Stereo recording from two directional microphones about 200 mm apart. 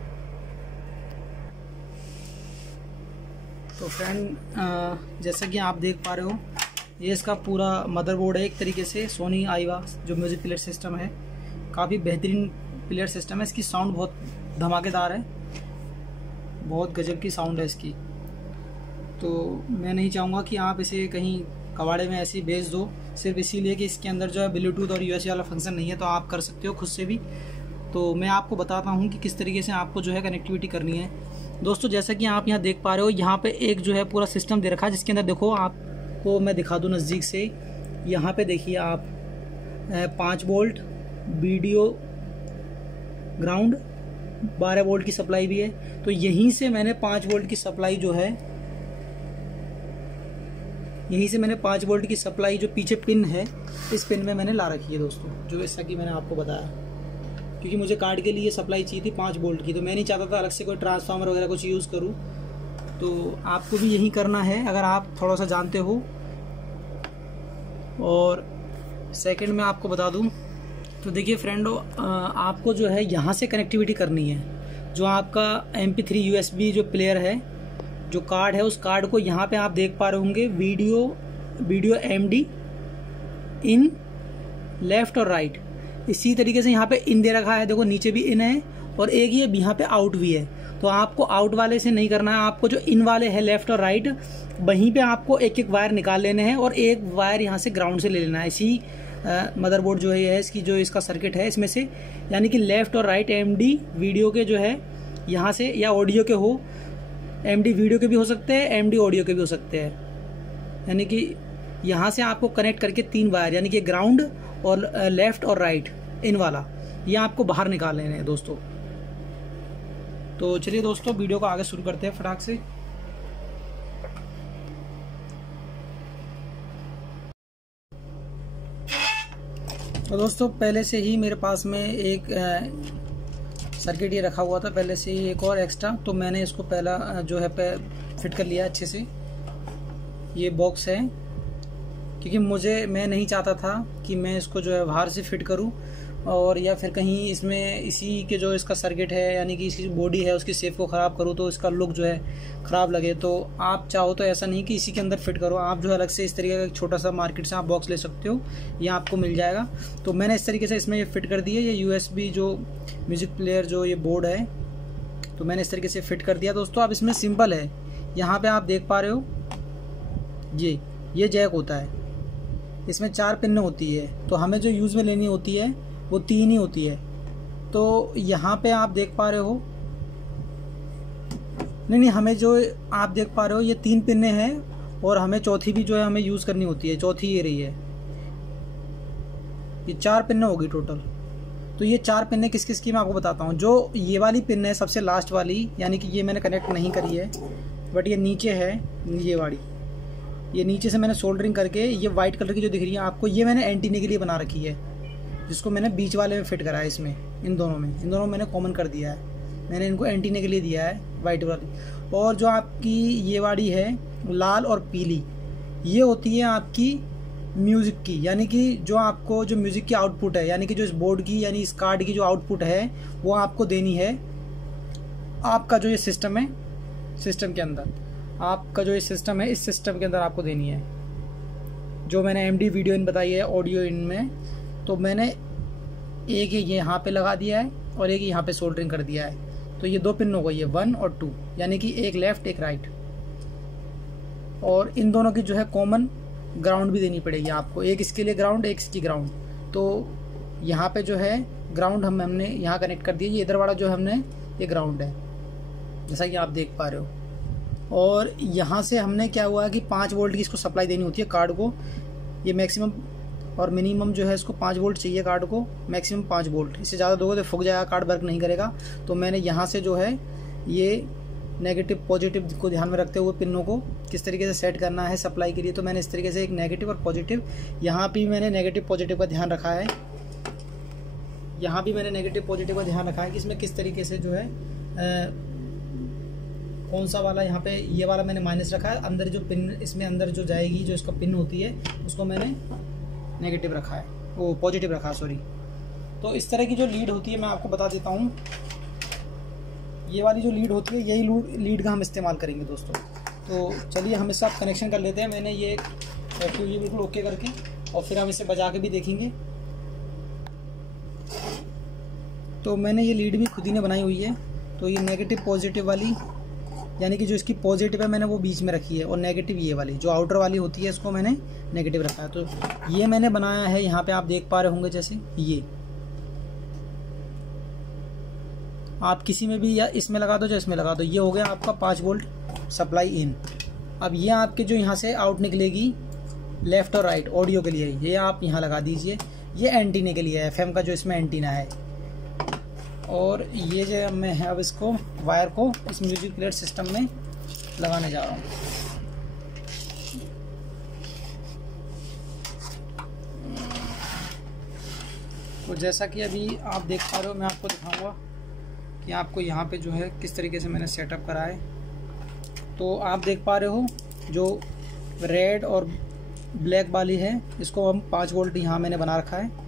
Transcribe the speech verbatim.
तो फ्रेंड जैसा कि आप देख पा रहे हो, ये इसका पूरा मदरबोर्ड है एक तरीके से। सोनी आईवा जो म्यूज़िक प्लेयर सिस्टम है, काफ़ी बेहतरीन प्लेयर सिस्टम है। इसकी साउंड बहुत धमाकेदार है, बहुत गजब की साउंड है इसकी। तो मैं नहीं चाहूँगा कि आप इसे कहीं कबाड़े में ऐसे ही बेच दो, सिर्फ इसीलिए कि इसके अंदर जो है ब्लूटूथ और यूएसबी वाला फंक्शन नहीं है। तो आप कर सकते हो खुद से भी। तो मैं आपको बताता हूँ कि किस तरीके से आपको जो है कनेक्टिविटी करनी है। दोस्तों जैसा कि आप यहाँ देख पा रहे हो, यहाँ पे एक जो है पूरा सिस्टम दे रखा है, जिसके अंदर देखो आपको मैं दिखा दूँ नज़दीक से। यहाँ पे देखिए आप पाँच वोल्ट वीडियो ग्राउंड, बारह वोल्ट की सप्लाई भी है। तो यहीं से मैंने पाँच वोल्ट की सप्लाई जो है यहीं से मैंने पाँच वोल्ट की सप्लाई जो पीछे पिन है, इस पिन में मैंने ला रखी है दोस्तों, जो जैसा कि मैंने आपको बताया। क्योंकि मुझे कार्ड के लिए सप्लाई चाहिए थी पाँच वोल्ट की, तो मैं नहीं चाहता था अलग से कोई ट्रांसफार्मर वगैरह कुछ यूज़ करूँ। तो आपको भी यही करना है अगर आप थोड़ा सा जानते हो। और सेकंड में आपको बता दूं, तो देखिए फ्रेंडो, आपको जो है यहाँ से कनेक्टिविटी करनी है। जो आपका M P three U S B जो प्लेयर है, जो कार्ड है, उस कार्ड को यहाँ पे आप देख पा रहे होंगे वीडियो वीडियो एम डी इन लेफ़्ट और राइट। इसी तरीके से यहाँ पे इन दे रखा है, देखो नीचे भी इन है और एक ये यहाँ पे आउट भी है। तो आपको आउट वाले से नहीं करना है, आपको जो इन वाले हैं लेफ़्ट और राइट, वहीं पे आपको एक एक वायर निकाल लेने हैं और एक वायर यहाँ से ग्राउंड से ले लेना है। इसी मदरबोर्ड जो है, इसकी जो इसका सर्किट है इसमें से, यानी कि लेफ़्ट और राइट एम डी वीडियो के जो है यहाँ से, या ऑडियो के हो, एम डी वीडियो के भी हो सकते हैं, एम डी ऑडियो के भी हो सकते हैं। यानी कि यहाँ से आपको कनेक्ट करके तीन वायर, यानी कि ग्राउंड और लेफ़्ट और राइट इन वाला, ये आपको बाहर निकाल लेने हैं दोस्तों। तो चलिए दोस्तों वीडियो को आगे शुरू करते हैं फटाक से। तो दोस्तों पहले से ही मेरे पास में एक सर्किट ये रखा हुआ था, पहले से ही एक और एक्स्ट्रा, तो मैंने इसको पहला जो है फिट कर लिया अच्छे से। ये बॉक्स है, क्योंकि मुझे मैं नहीं चाहता था कि मैं इसको जो है बाहर से फिट करूं और या फिर कहीं इसमें इसी के जो इसका सर्किट है, यानी कि इसकी बॉडी है, उसकी शेप को ख़राब करूं तो इसका लुक जो है ख़राब लगे। तो आप चाहो तो ऐसा नहीं कि इसी के अंदर फिट करो, आप जो है अलग से इस तरीके का एक छोटा सा मार्केट से आप बॉक्स ले सकते हो, ये आपको मिल जाएगा। तो मैंने इस तरीके से इसमें ये फिट कर दिया। ये यूएसबी जो म्यूज़िक प्लेयर जो ये बोर्ड है, तो मैंने इस तरीके से फिट कर दिया दोस्तों। अब इसमें सिंपल है, यहाँ पर आप देख पा रहे हो ये ये जैक होता है, इसमें चार पिन होती है। तो हमें जो यूज़ में लेनी होती है वो तीन ही होती है। तो यहाँ पे आप देख पा रहे हो, नहीं नहीं हमें जो आप देख पा रहे हो ये तीन पिने हैं और हमें चौथी भी जो है हमें यूज़ करनी होती है, चौथी ये रही है। ये चार पिन होगी टोटल। तो ये चार पिन किस किस की मैं आपको बताता हूँ। जो ये वाली पिन है सबसे लास्ट वाली, यानी कि ये मैंने कनेक्ट नहीं करी है, बट ये नीचे है ये वाली, ये नीचे से मैंने सोल्डरिंग करके ये वाइट कलर की जो दिख रही है आपको, ये मैंने एंटीने के लिए बना रखी है, जिसको मैंने बीच वाले में फिट करा है। इसमें इन दोनों में इन दोनों में मैंने कॉमन कर दिया है, मैंने इनको एंटीने के लिए दिया है वाइट वाली। और जो आपकी ये वाली है लाल और पीली, ये होती है आपकी म्यूज़िक की, यानी कि जो आपको जो म्यूज़िक की आउटपुट है, यानी कि जो इस बोर्ड की यानी इस कार्ड की जो आउटपुट है वो आपको देनी है। आपका जो ये सिस्टम है, सिस्टम के अंदर आपका जो ये सिस्टम है, इस सिस्टम के अंदर आपको देनी है। जो मैंने एम डी वीडियो इन बताई है ऑडियो इन में, तो मैंने एक ये यहाँ पे लगा दिया है और एक यहाँ पे सोल्डरिंग कर दिया है। तो ये दो पिन हो गई है, वन और टू, यानी कि एक लेफ्ट एक राइट। और इन दोनों की जो है कॉमन ग्राउंड भी देनी पड़ेगी आपको, एक इसके लिए ग्राउंड एक इसकी ग्राउंड। तो यहाँ पे जो है ग्राउंड हम हमने यहाँ कनेक्ट कर दिया, ये इधर वाला जो हमने ये ग्राउंड है, जैसा कि आप देख पा रहे हो। और यहाँ से हमने क्या हुआ कि पाँच वोल्ट की इसको सप्लाई देनी होती है कार्ड को। ये मैक्सिमम और मिनिमम जो है इसको पाँच वोल्ट चाहिए कार्ड को, मैक्सिमम पाँच वोल्ट। इससे ज़्यादा दोगे तो फूक जाएगा, कार्ड वर्क नहीं करेगा। तो मैंने यहाँ से जो है ये नेगेटिव पॉजिटिव को ध्यान में रखते हुए पिनों को किस तरीके से सेट करना है सप्लाई के लिए, तो मैंने इस तरीके से एक नेगेटिव और पॉजिटिव, यहाँ भी मैंने नेगेटिव पॉजिटिव का ध्यान रखा है, यहाँ भी मैंने नेगेटिव पॉजिटिव का ध्यान रखा है कि इसमें किस तरीके से जो है आ, कौन सा वाला, यहाँ पे ये वाला मैंने माइनस रखा है, अंदर जो पिन इसमें अंदर जो जाएगी जो इसका पिन होती है उसको मैंने नेगेटिव रखा है, वो पॉजिटिव रखा है सॉरी। तो इस तरह की जो लीड होती है मैं आपको बता देता हूँ। ये वाली जो लीड होती है यही लीड का हम इस्तेमाल करेंगे दोस्तों। तो चलिए हम इससे आप कनेक्शन कर लेते हैं। मैंने ये फ्यूज बिल्कुल ओके करके और फिर हम इसे बजा के भी देखेंगे। तो मैंने ये लीड भी खुद ही ने बनाई हुई है। तो ये नेगेटिव पॉजिटिव वाली, यानी कि जो इसकी पॉजिटिव है मैंने वो बीच में रखी है, और नेगेटिव ये वाली जो आउटर वाली होती है इसको मैंने नेगेटिव रखा है। तो ये मैंने बनाया है, यहाँ पे आप देख पा रहे होंगे जैसे ये आप किसी में भी या इसमें लगा दो या इसमें लगा दो। ये हो गया आपका पाँच वोल्ट सप्लाई इन। अब ये आपके जो यहाँ से आउट निकलेगी लेफ़्ट और राइट ऑडियो के लिए, ये आप यहाँ लगा दीजिए। ये एंटीने के लिए है, एफएम का जो इसमें एंटीना है। और ये जो मैं अब इसको वायर को इस म्यूजिक प्लेयर सिस्टम में लगाने जा रहा हूँ। तो जैसा कि अभी आप देख पा रहे हो, मैं आपको दिखाऊंगा कि आपको यहाँ पे जो है किस तरीके से मैंने सेटअप करा है। तो आप देख पा रहे हो जो रेड और ब्लैक वाली है इसको हम पाँच वोल्ट यहाँ मैंने बना रखा है।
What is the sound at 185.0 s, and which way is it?
Speech, 15° left (ahead or behind).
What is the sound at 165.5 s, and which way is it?
Speech, 10° left (ahead or behind).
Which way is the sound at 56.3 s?
30° left (ahead or behind).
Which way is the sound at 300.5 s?
20° left (ahead or behind).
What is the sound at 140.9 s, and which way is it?
Speech, 5° left (ahead or behind).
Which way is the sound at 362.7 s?
5° left (ahead or behind).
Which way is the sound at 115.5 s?
10° left (ahead or behind).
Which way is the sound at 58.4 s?
90° left.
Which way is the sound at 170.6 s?
10° left (ahead or behind).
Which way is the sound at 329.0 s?
25° left (ahead or behind).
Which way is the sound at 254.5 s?
15° left (ahead or behind).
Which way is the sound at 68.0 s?
25° left (ahead or behind).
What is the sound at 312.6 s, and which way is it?
Speech, 15° left (ahead or behind).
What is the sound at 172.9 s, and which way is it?
Speech, 15° left (ahead or behind).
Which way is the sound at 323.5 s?
20° left (ahead or behind).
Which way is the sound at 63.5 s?
25° left (ahead or behind).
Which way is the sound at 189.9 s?
15° left (ahead or behind).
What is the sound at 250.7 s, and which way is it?
A woman's voice, 10° left (ahead or behind).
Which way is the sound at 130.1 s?
10° left (ahead or behind).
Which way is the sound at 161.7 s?
10° left (ahead or behind).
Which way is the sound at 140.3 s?
5° left (ahead or behind).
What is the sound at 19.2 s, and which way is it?
Speech, 5° left (ahead or behind).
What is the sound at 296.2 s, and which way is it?
A man's voice, 30° left (ahead or behind).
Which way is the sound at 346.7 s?
15° left (ahead or behind).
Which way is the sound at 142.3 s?
5° left (ahead or behind).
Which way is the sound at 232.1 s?
10° left (ahead or behind).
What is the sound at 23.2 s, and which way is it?
Speech, 5° left (ahead or behind).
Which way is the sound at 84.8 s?
Centre (ahead or behind).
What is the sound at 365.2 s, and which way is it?
Speech, 10° left (ahead or behind).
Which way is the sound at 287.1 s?
45° left (ahead or behind).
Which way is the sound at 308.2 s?
35° left (ahead or behind).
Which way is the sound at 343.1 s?
25° left (ahead or behind).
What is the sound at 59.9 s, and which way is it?
Speech, 30° left (ahead or behind).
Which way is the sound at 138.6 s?
15° left (ahead or behind).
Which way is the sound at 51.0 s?
5° left (ahead or behind).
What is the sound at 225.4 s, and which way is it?
Speech, 10° left (ahead or behind).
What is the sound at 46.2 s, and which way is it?
Speech, 5° left (ahead or behind).